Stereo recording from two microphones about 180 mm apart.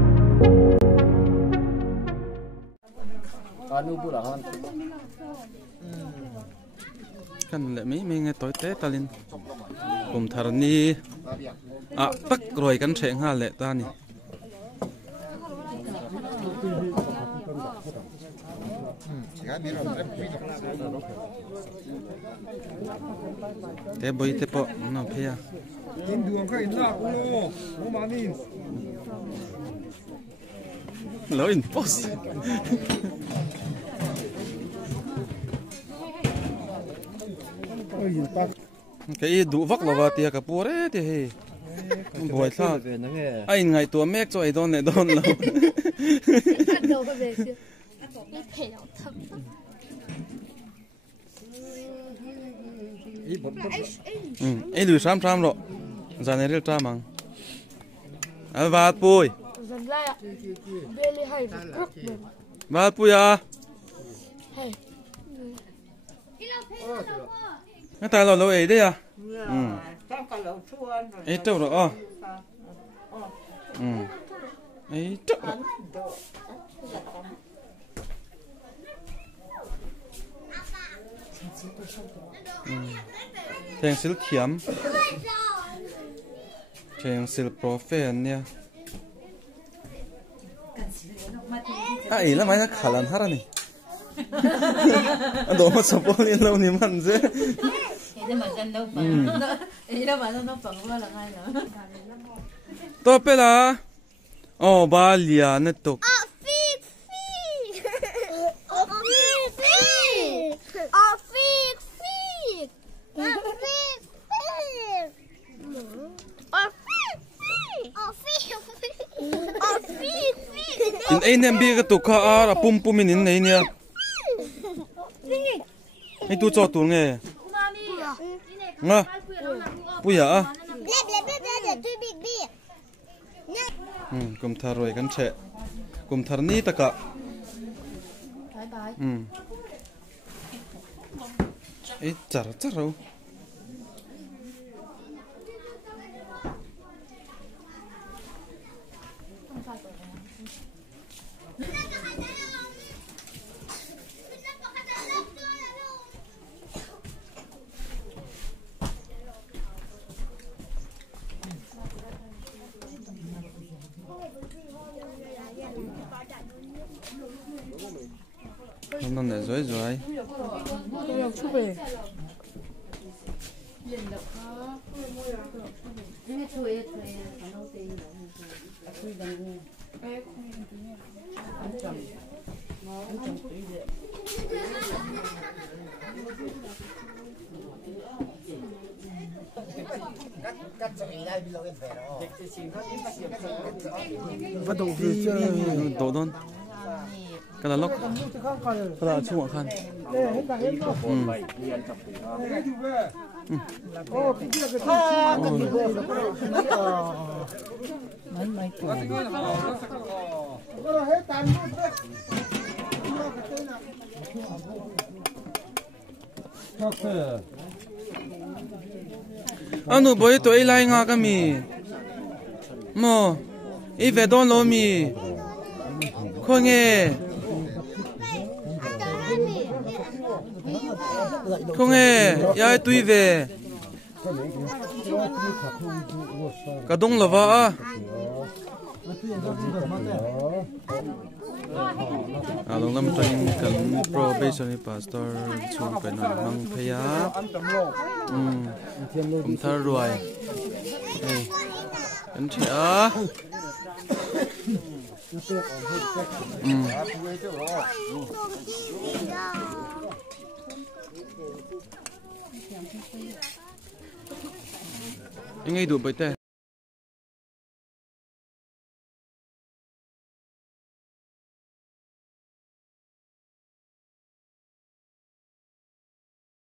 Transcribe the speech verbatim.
Ano burahan? Kan lại mấy mấy ngày tối Tết ta lên cùng thằng đi à tắc rồi căn sẹn ha lệ ta nè thế bơi thế bộ nó phê à lỗi post cái đủ vắc là vào tiệc cái bùa đấy thì bùa sao anh ngày tuổi mẹ cho ai đón này đón lâu anh lười sam sam rồi giờ này rất trăm bằng à vạt bùi vạt bùi à cái tay lò lò ấy đấy à? Ừ. Ấy trâu rồi à? Ừ. Ấy trâu. Thằng xíu thiểm. Thằng xíu profile nha. À ấy là mấy cái khả năng hả này? Anh mà sắp lên lâu niệm hẳn dễ. Tôi biết là, oh ba lia nè tục. Oh phi phi, oh phi phi, oh phi phi, oh phi phi, oh phi phi, oh phi phi. In anh em biết cái tục khác à, pum pum in này nè. Anh tu cho tu nghe. Nga. Bây giờ. Hmm, cùng thar rồi kan che. Cùng thar ni ta cả. Bye bye. Hmm. Ấy chả chả đâu. Nó để rồi rồi. Bắt đầu từ tổ đôn. Cái là lóc, cái là chung khăn. Ừ. Anh bơi tôi lại ngã cái mi, mo, ít về đón lô mi, không nghe. Không nghe, ai tùy về. Cả đông là vợ. À, long năm training cần probation pastor chung phải nói mang phải á. Um, cũng thở rồi. Hey, anh chị à. Um. Anh ấy đủ bấy tê.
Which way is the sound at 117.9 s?
10° left (ahead or behind).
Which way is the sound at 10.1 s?
Centre (ahead or behind).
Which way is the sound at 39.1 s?
Centre (ahead or behind).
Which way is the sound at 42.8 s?
55° right (ahead or behind).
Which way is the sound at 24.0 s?
5° left (ahead or behind).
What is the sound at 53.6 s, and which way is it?
Speech, 45° right (ahead or behind).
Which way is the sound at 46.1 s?
Centre (ahead or behind).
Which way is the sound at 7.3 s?
Centre (ahead or behind).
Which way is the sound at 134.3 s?
Centre (ahead or behind).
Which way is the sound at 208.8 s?
55° left (ahead or behind).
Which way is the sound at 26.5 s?
85° left.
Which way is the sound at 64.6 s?
30° left (ahead or behind).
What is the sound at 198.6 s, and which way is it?
Speech, 15° right (ahead or behind).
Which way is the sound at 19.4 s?
70° left (ahead or behind).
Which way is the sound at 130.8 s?
35° left (ahead or behind).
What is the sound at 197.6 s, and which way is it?
Speech, centre (ahead or behind).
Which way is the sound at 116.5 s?
Centre (ahead or behind).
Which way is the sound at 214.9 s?
55° left (ahead or behind).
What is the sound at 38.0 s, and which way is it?
Speech, 50° left (ahead or behind).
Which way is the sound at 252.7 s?
Centre (ahead or behind).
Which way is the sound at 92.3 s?
15° left (ahead or behind).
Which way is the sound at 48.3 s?
20° right (ahead or behind).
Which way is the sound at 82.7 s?
65° right (ahead or behind).